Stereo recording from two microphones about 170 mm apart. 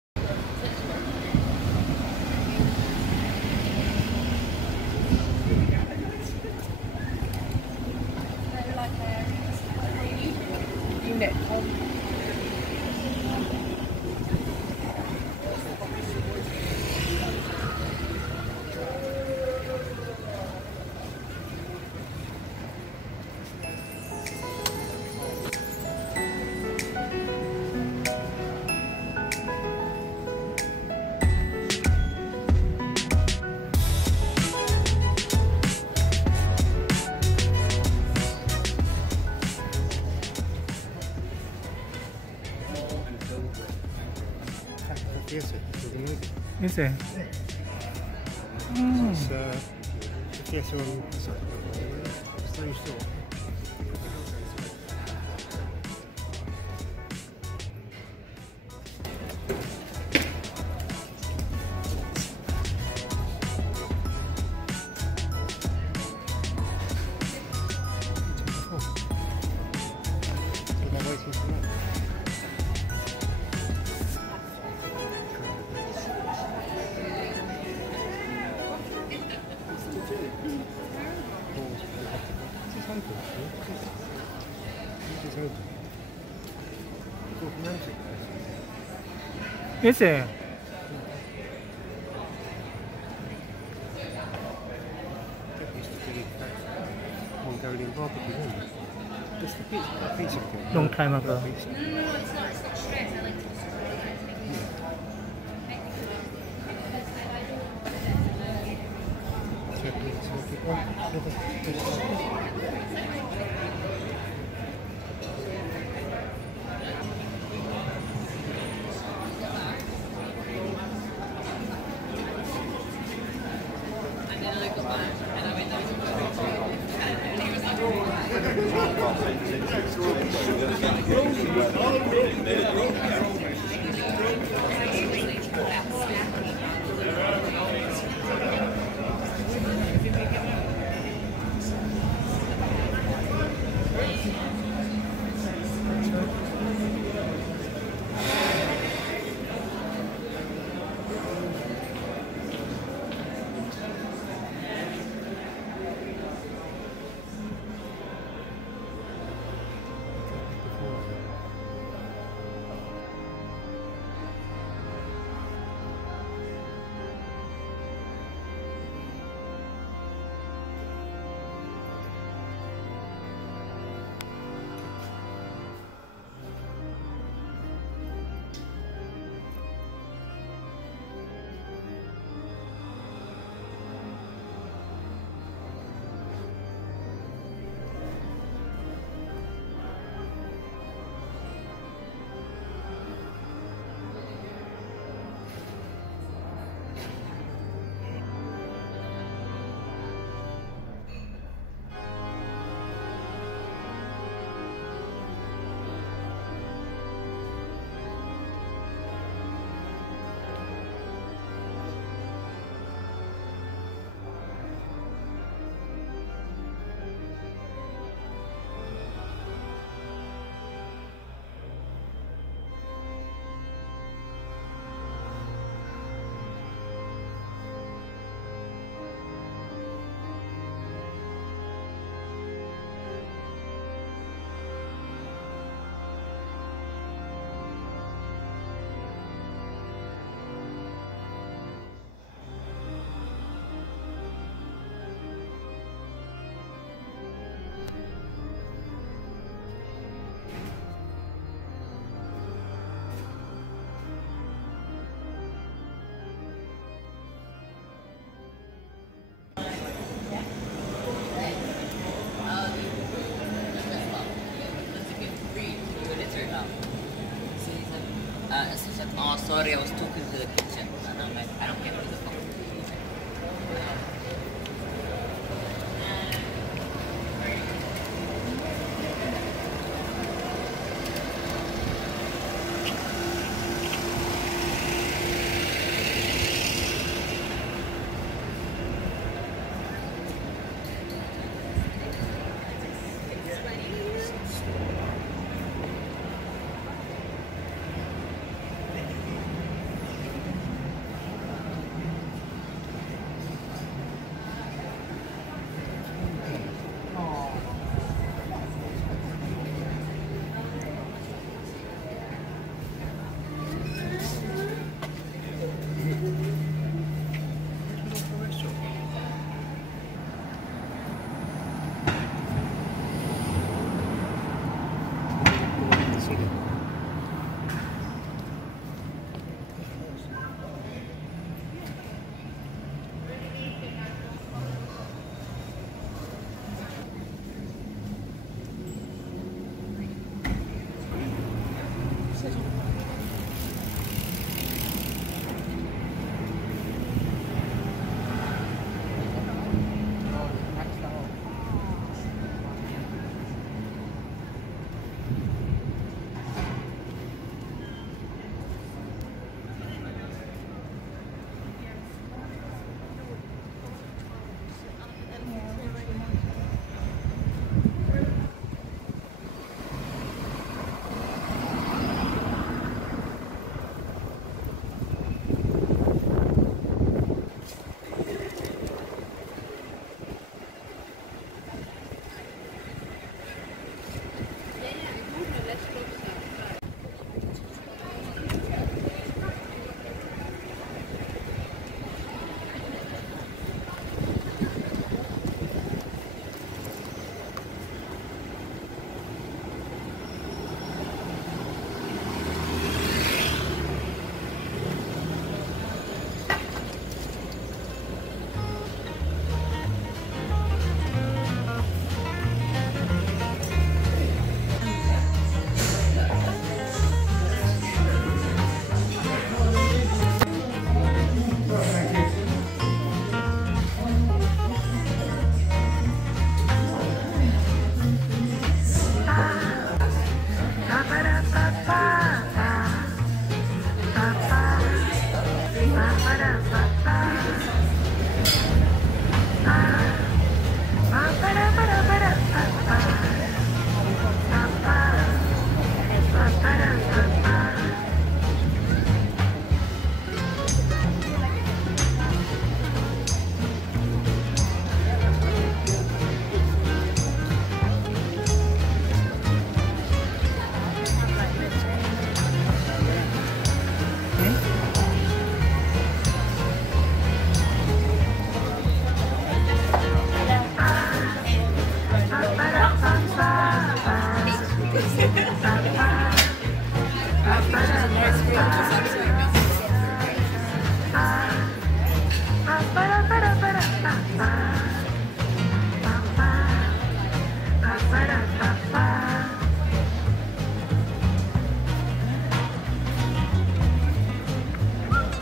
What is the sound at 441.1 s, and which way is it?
Music, centre (ahead or behind).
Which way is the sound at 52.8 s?
Centre (ahead or behind).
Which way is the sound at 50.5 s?
35° left (ahead or behind).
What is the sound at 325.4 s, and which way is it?
Train, 45° left (ahead or behind).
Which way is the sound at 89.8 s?
5° right (ahead or behind).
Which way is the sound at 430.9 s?
Centre (ahead or behind).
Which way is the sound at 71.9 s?
Centre (ahead or behind).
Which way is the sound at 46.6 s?
10° left (ahead or behind).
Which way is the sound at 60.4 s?
Centre (ahead or behind).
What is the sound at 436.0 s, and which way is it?
Music, centre (ahead or behind).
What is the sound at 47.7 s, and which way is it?
Music, centre (ahead or behind).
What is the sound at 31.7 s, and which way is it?
Music, centre (ahead or behind).